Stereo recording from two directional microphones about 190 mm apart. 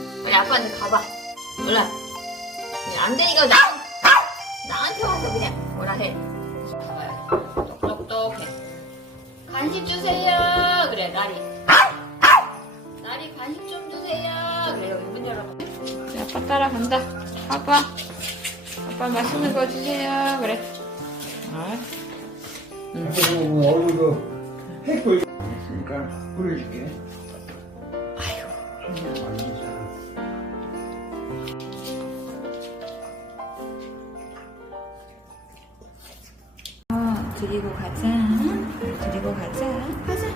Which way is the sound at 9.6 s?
30° left (ahead or behind).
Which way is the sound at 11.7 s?
15° left (ahead or behind).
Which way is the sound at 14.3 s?
35° left (ahead or behind).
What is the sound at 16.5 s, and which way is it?
A woman's voice, centre (ahead or behind).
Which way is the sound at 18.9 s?
Centre (ahead or behind).